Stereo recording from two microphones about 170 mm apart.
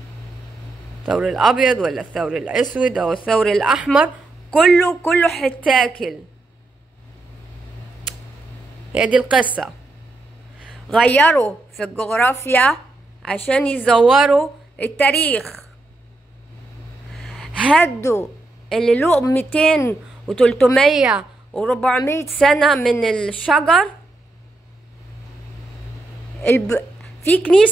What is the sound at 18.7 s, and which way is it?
Speech, 5° left (ahead or behind).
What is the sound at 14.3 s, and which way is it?
A woman's voice, 10° left (ahead or behind).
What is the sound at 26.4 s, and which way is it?
A woman's voice, 15° left (ahead or behind).